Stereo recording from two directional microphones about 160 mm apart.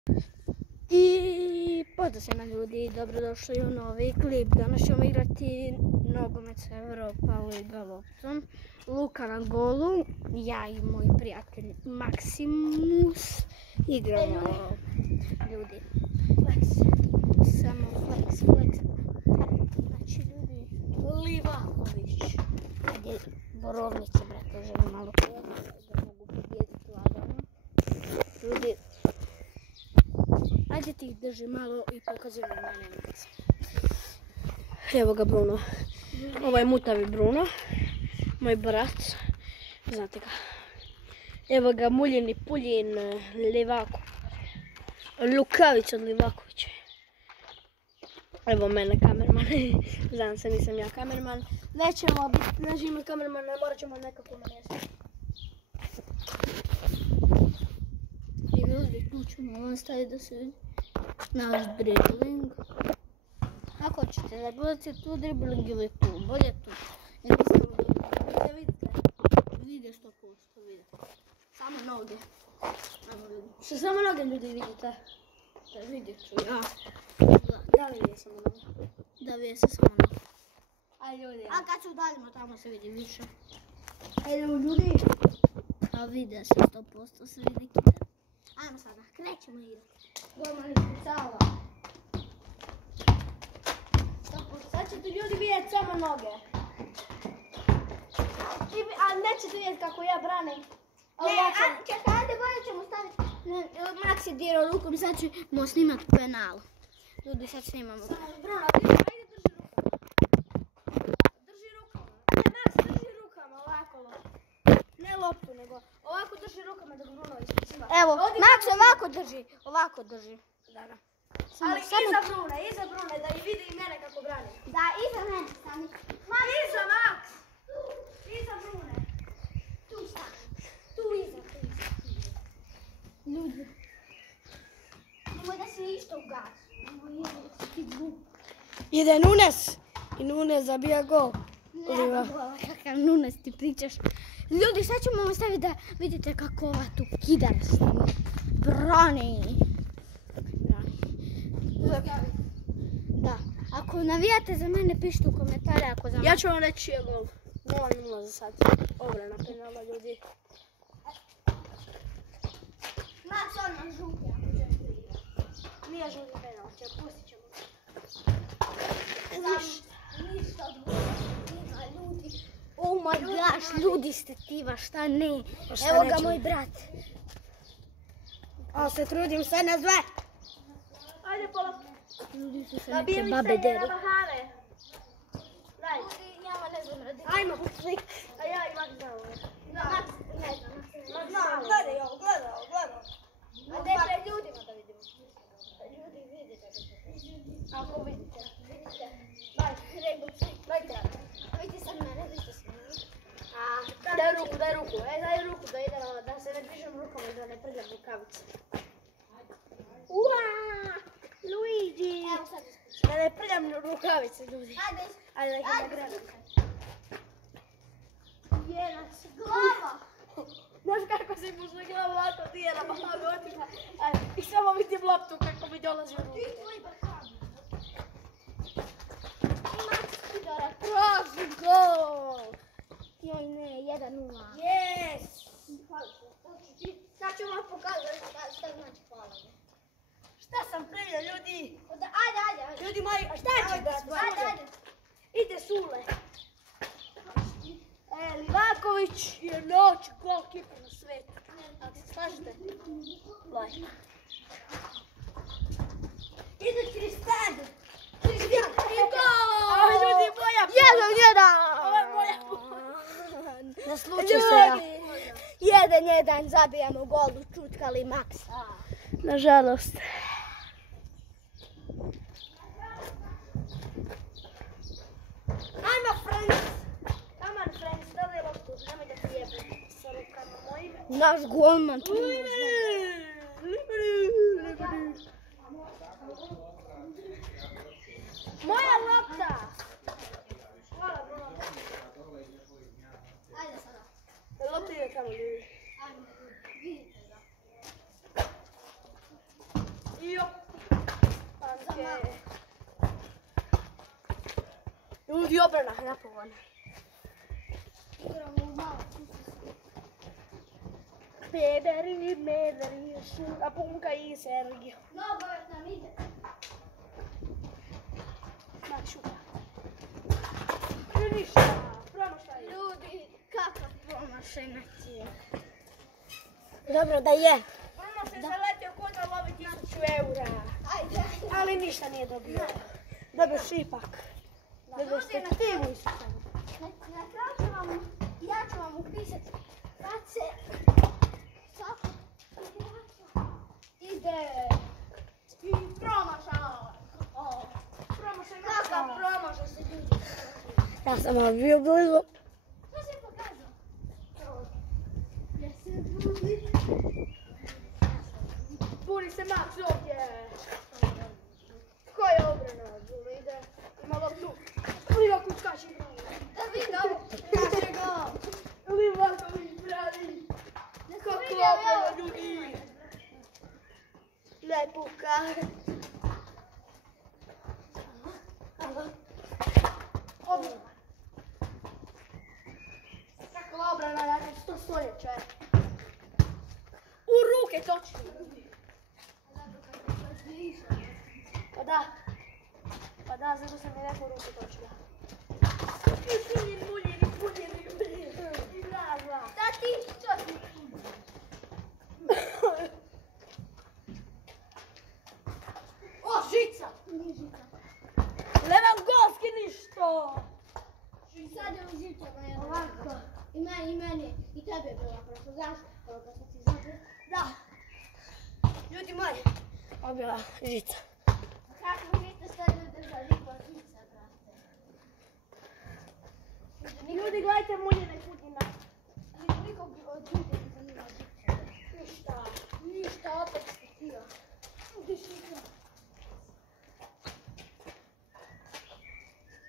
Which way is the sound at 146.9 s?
35° left (ahead or behind).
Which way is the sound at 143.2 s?
30° left (ahead or behind).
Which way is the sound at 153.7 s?
20° left (ahead or behind).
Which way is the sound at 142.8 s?
55° left (ahead or behind).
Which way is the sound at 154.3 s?
10° left (ahead or behind).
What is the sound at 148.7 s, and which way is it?
Speech, 20° left (ahead or behind).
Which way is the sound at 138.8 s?
30° left (ahead or behind).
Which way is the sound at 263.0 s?
25° left (ahead or behind).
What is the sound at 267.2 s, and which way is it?
Speech, 10° left (ahead or behind).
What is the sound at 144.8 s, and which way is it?
Speech, 20° left (ahead or behind).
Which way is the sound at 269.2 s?
Centre (ahead or behind).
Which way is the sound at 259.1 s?
5° left (ahead or behind).